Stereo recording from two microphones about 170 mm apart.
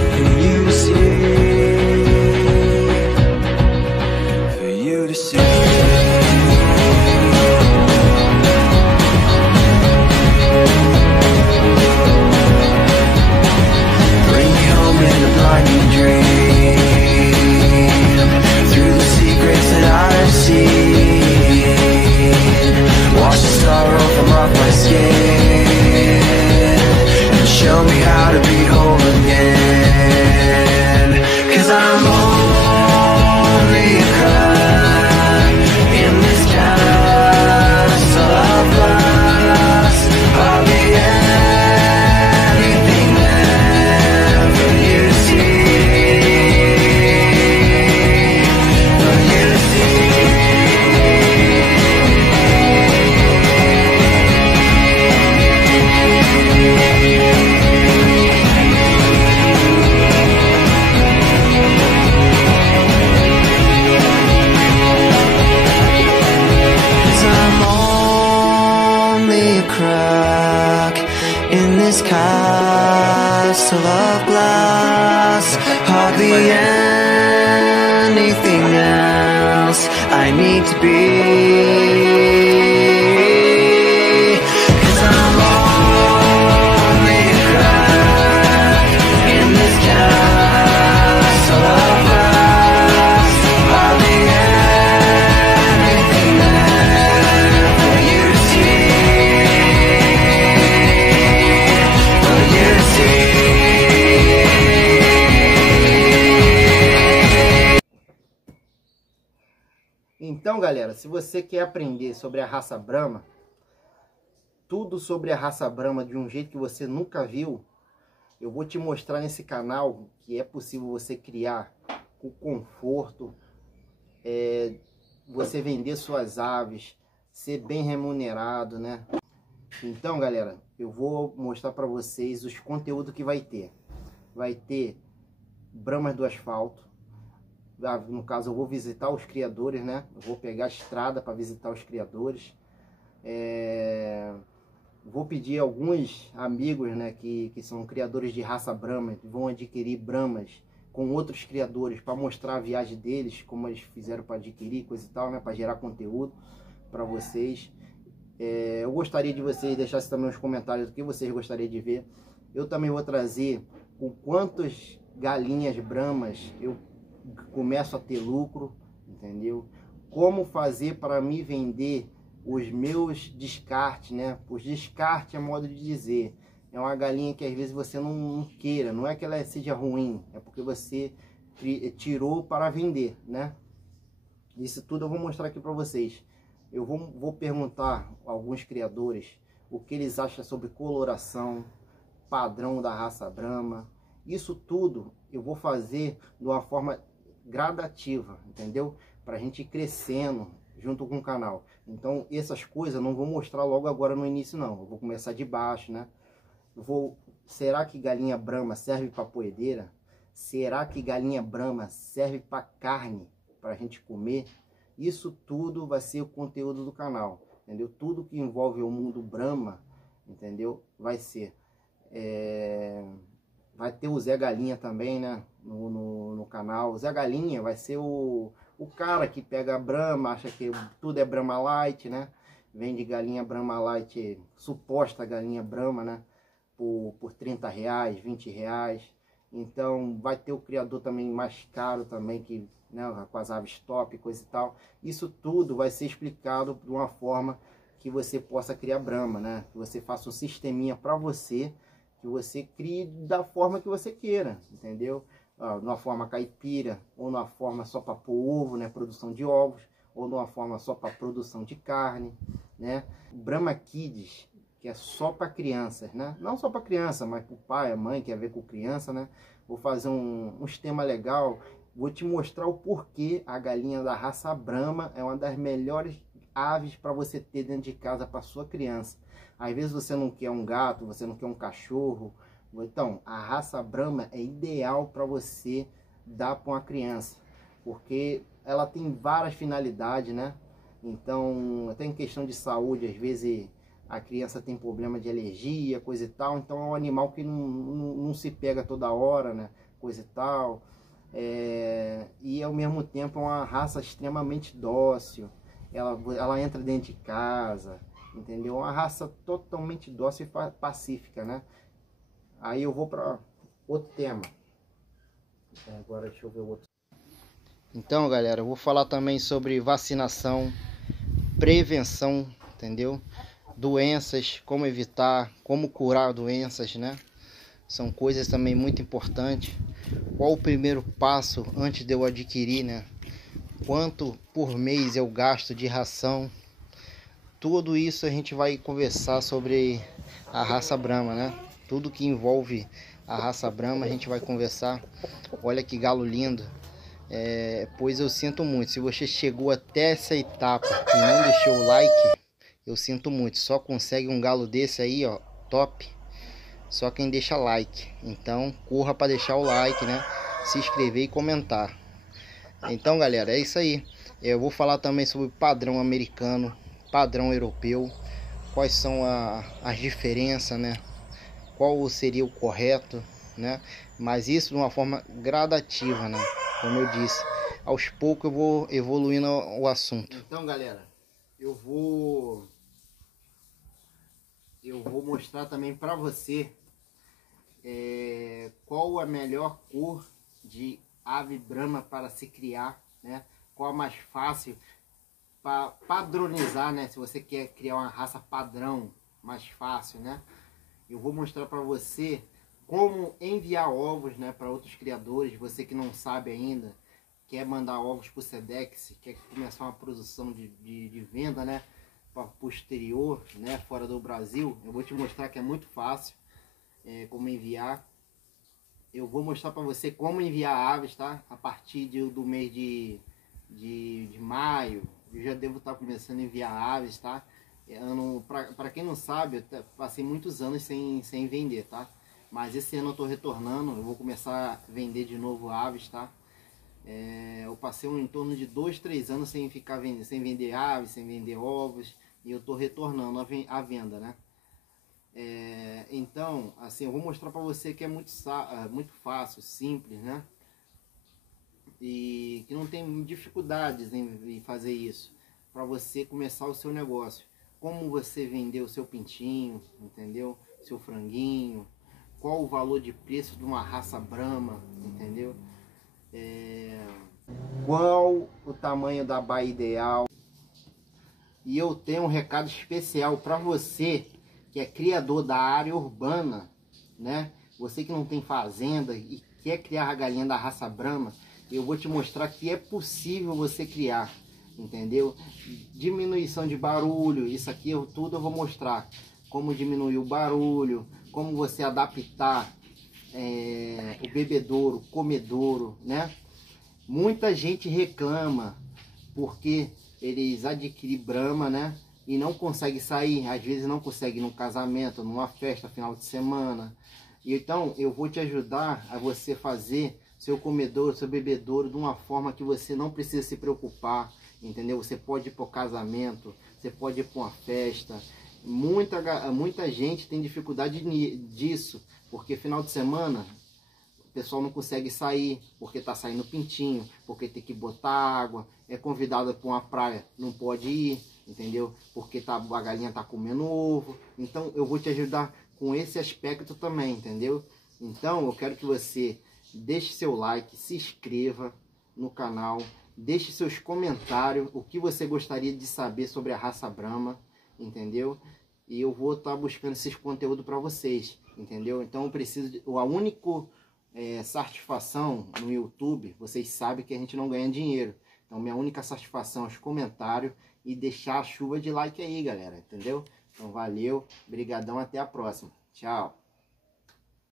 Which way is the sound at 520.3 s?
10° left (ahead or behind).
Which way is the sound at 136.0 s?
5° left (ahead or behind).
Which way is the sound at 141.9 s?
10° left (ahead or behind).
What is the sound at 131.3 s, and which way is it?
Speech, 5° left (ahead or behind).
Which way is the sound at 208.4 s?
15° left (ahead or behind).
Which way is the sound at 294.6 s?
10° left (ahead or behind).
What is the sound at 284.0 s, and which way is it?
Speech, 5° left (ahead or behind).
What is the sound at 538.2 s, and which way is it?
Speech, 15° left (ahead or behind).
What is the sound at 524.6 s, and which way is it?
Speech, 15° left (ahead or behind).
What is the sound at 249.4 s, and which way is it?
Speech, 5° left (ahead or behind).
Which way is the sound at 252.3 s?
5° left (ahead or behind).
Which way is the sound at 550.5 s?
15° left (ahead or behind).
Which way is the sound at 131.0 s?
15° left (ahead or behind).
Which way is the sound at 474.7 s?
15° left (ahead or behind).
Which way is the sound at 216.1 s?
5° left (ahead or behind).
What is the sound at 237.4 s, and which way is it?
Speech, 5° left (ahead or behind).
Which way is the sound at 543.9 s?
15° left (ahead or behind).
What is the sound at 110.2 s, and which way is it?
Speech, centre (ahead or behind).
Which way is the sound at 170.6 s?
5° left (ahead or behind).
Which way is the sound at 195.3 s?
5° left (ahead or behind).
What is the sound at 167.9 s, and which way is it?
A man's voice, 10° left (ahead or behind).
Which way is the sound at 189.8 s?
5° left (ahead or behind).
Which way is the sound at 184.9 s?
10° left (ahead or behind).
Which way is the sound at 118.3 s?
5° left (ahead or behind).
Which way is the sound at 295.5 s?
Centre (ahead or behind).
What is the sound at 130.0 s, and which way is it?
Speech, 5° left (ahead or behind).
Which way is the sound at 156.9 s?
10° left (ahead or behind).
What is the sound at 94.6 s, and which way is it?
Music, centre (ahead or behind).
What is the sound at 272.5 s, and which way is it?
Speech, 15° left (ahead or behind).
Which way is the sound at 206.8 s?
15° left (ahead or behind).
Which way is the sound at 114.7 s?
Centre (ahead or behind).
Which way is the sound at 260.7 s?
5° left (ahead or behind).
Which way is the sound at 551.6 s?
Centre (ahead or behind).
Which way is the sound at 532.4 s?
20° left (ahead or behind).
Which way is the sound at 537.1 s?
5° left (ahead or behind).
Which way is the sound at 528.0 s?
15° left (ahead or behind).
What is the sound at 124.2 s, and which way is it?
Speech, 5° left (ahead or behind).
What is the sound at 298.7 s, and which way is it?
Speech, 10° left (ahead or behind).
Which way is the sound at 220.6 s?
15° left (ahead or behind).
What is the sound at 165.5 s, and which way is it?
A man's voice, 10° left (ahead or behind).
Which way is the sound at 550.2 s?
Centre (ahead or behind).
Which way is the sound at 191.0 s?
15° left (ahead or behind).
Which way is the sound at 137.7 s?
5° left (ahead or behind).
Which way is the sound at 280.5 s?
15° left (ahead or behind).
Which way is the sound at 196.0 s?
15° left (ahead or behind).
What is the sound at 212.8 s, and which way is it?
Speech, 15° left (ahead or behind).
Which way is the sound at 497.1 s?
15° left (ahead or behind).